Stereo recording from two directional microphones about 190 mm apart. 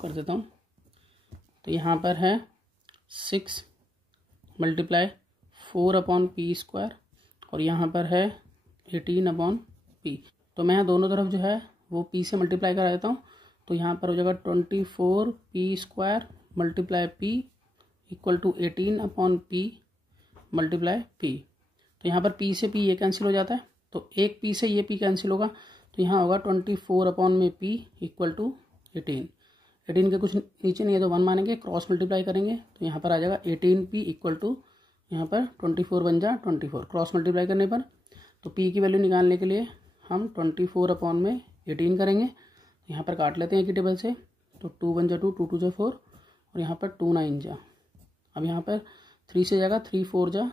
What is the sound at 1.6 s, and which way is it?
Speech, 20° right (ahead or behind).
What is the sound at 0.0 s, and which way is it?
Speech, 30° right (ahead or behind).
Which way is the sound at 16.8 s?
20° right (ahead or behind).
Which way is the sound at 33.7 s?
20° right (ahead or behind).